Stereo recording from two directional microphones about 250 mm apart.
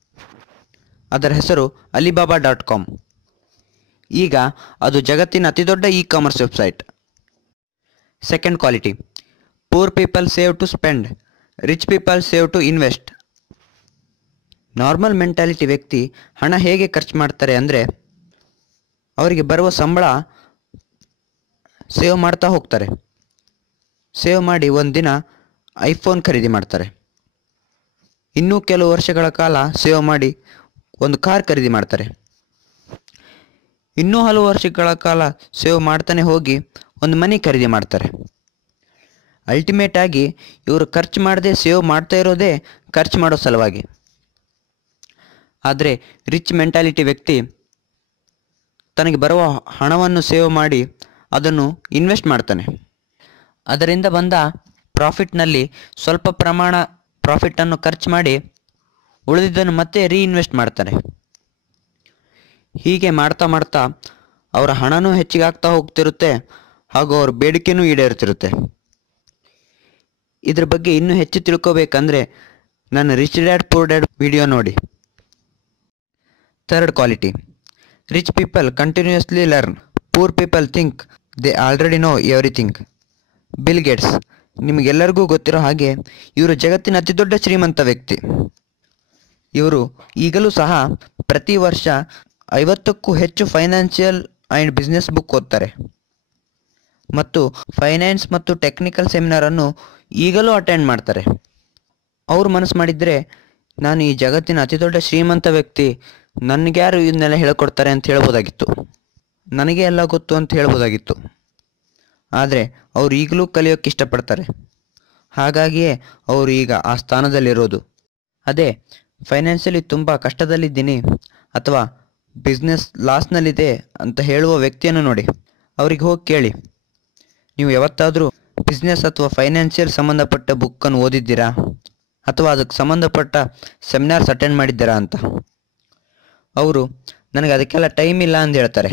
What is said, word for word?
ಅದರ ಹೆಸರು Alibaba dot com. ಈಗ ಅದು ಜಗತ್ತಿನ ಅತಿದೊಡ್ಡ E commerce website. Second quality, poor people save to spend, rich people save to invest. Normal mentality ವ್ಯಕ್ತಿ ಹಣ ಹೇಗೆ ಖರ್ಚು ಮಾಡ್ತಾರೆ ಅಂದರೆ ಅವರಿಗೆ ಬರುವ ಸಂಬಳ ಸೇವ್ ಮಾಡ್ತಾ ಹೋಗ್ತಾರೆ. ಸೇವ್ ಮಾಡಿ ಒಂದು ದಿನ ಐಫೋನ್ ಖರೀದಿ ಮಾಡ್ತಾರೆ. ಇನ್ನೂ ಕೆಲವು ವರ್ಷಗಳ ಕಾಲ ಸೇವ್ ಮಾಡಿ ಒಂದು ಕಾರ್ ಖರೀದಿ ಮಾಡ್ತಾರೆ. ಇನ್ನೂ ಹಲವು ವರ್ಷಗಳ ಕಾಲ ಸೇವ್ ಮಾಡ್ತಾನೆ ಹೋಗಿ ಒಂದು ಮನೆ ಖರೀದಿ ಮಾಡ್ತಾರೆ. ಅಲ್ಟಿಮೇಟ್ ಆಗಿ ಇವರು ಖರ್ಚು ಮಾಡದೆ ಸೇವ್ ಮಾಡ್ತಾ ಇರೋದೇ ಖರ್ಚು ಮಾಡೋ ಸಲುವಾಗಿ. ಆದರೆ ರಿಚ್ ಮೆಂಟಾಲಿಟಿ ವ್ಯಕ್ತಿ ತನಗೆ ಬರುವ ಹಣವನ್ನು ಸೇವ್ ಮಾಡಿ ಅದನ್ನು ಇನ್ವೆಸ್ಟ್ ಮಾಡ್ತಾನೆ. ಅದರಿಂದ ಬಂದ ಪ್ರಾಫಿಟ್ನಲ್ಲಿ ಸ್ವಲ್ಪ ಪ್ರಮಾಣ ಪ್ರಾಫಿಟನ್ನು ಖರ್ಚು ಮಾಡಿ ಉಳಿದಿದ್ದನ್ನು ಮತ್ತೆ ರೀಇನ್ವೆಸ್ಟ್ ಮಾಡ್ತಾರೆ. ಹೀಗೆ ಮಾಡ್ತಾ ಮಾಡ್ತಾ ಅವರ ಹಣನೂ ಹೆಚ್ಚಿಗೆ ಆಗ್ತಾ ಹೋಗ್ತಿರುತ್ತೆ ಹಾಗೂ ಅವ್ರ ಬೇಡಿಕೆನೂ ಈಡೇರ್ತಿರುತ್ತೆ. ಇದ್ರ ಬಗ್ಗೆ ಇನ್ನೂ ಹೆಚ್ಚು ತಿಳ್ಕೋಬೇಕಂದ್ರೆ ನನ್ನ rich dad poor dad video ನೋಡಿ. Third quality, rich people continuously learn, poor people think they already know everything. Bill Gates ನಿಮಗೆಲ್ಲರಿಗೂ ಗೊತ್ತಿರೋ ಹಾಗೆ ಇವರು ಜಗತ್ತಿನ ಅತಿ ದೊಡ್ಡ ಶ್ರೀಮಂತ ವ್ಯಕ್ತಿ. ಇವರು ಈಗಲೂ ಸಹ ಪ್ರತಿ ವರ್ಷ ಐವತ್ತಕ್ಕೂ ಹೆಚ್ಚು ಫೈನಾನ್ಷಿಯಲ್ ಆ್ಯಂಡ್ ಬಿಸ್ನೆಸ್ ಬುಕ್ ಓದ್ತಾರೆ ಮತ್ತು ಫೈನಾನ್ಸ್ ಮತ್ತು ಟೆಕ್ನಿಕಲ್ ಸೆಮಿನಾರನ್ನು ಈಗಲೂ ಅಟೆಂಡ್ ಮಾಡ್ತಾರೆ. ಅವರು ಮನಸ್ಸು ಮಾಡಿದರೆ ನಾನು ಈ ಜಗತ್ತಿನ ಅತಿ ದೊಡ್ಡ ಶ್ರೀಮಂತ ವ್ಯಕ್ತಿ, ನನಗ್ಯಾರು ಇದನ್ನೆಲ್ಲ ಹೇಳ್ಕೊಡ್ತಾರೆ ಅಂತ ಹೇಳ್ಬೋದಾಗಿತ್ತು, ನನಗೆ ಎಲ್ಲ ಗೊತ್ತು ಅಂತ ಹೇಳ್ಬೋದಾಗಿತ್ತು. ಆದರೆ ಅವರು ಈಗಲೂ ಕಲಿಯೋಕ್ಕೆ ಇಷ್ಟಪಡ್ತಾರೆ. ಹಾಗಾಗಿಯೇ ಅವರು ಈಗ ಆ ಸ್ಥಾನದಲ್ಲಿರೋದು. ಅದೇ ಫೈನಾನ್ಷಿಯಲಿ ತುಂಬ ಕಷ್ಟದಲ್ಲಿದ್ದೀನಿ ಅಥವಾ ಬಿಸ್ನೆಸ್ ಲಾಸ್ನಲ್ಲಿದೆ ಅಂತ ಹೇಳುವ ವ್ಯಕ್ತಿಯನ್ನು ನೋಡಿ, ಅವ್ರಿಗೆ ಹೋಗಿ ಕೇಳಿ, ನೀವು ಯಾವತ್ತಾದರೂ ಬಿಸ್ನೆಸ್ ಅಥವಾ ಫೈನಾನ್ಷಿಯಲ್ ಸಂಬಂಧಪಟ್ಟ ಬುಕ್ಕನ್ನು ಓದಿದ್ದೀರಾ ಅಥವಾ ಅದಕ್ಕೆ ಸಂಬಂಧಪಟ್ಟ ಸೆಮಿನಾರ್ಸ್ ಅಟೆಂಡ್ ಮಾಡಿದ್ದೀರಾ ಅಂತ. ಅವರು ನನಗೆ ಅದಕ್ಕೆಲ್ಲ ಟೈಮ್ ಇಲ್ಲ ಅಂತ ಹೇಳ್ತಾರೆ.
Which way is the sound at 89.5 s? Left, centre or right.
Left.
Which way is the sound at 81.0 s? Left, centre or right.
Left.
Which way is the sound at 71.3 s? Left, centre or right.
Left.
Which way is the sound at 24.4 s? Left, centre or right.
Left.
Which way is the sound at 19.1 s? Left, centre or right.
Left.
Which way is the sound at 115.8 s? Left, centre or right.
Left.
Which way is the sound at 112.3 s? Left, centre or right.
Left.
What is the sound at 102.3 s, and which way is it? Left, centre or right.
Speech, left.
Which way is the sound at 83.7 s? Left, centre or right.
Left.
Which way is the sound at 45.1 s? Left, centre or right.
Left.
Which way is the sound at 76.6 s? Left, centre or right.
Left.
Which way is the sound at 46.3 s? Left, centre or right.
Left.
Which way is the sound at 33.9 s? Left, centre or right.
Left.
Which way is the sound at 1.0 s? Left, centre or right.
Left.